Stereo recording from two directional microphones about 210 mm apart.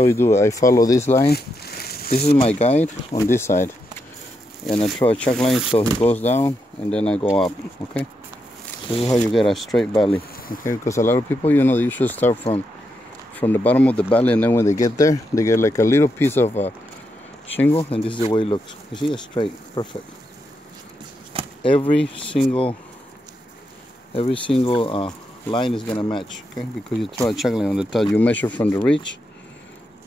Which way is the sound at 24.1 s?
25° left (ahead or behind).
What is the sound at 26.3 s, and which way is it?
Speech, centre (ahead or behind).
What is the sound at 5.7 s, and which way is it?
Speech, 25° left (ahead or behind).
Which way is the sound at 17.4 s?
10° left (ahead or behind).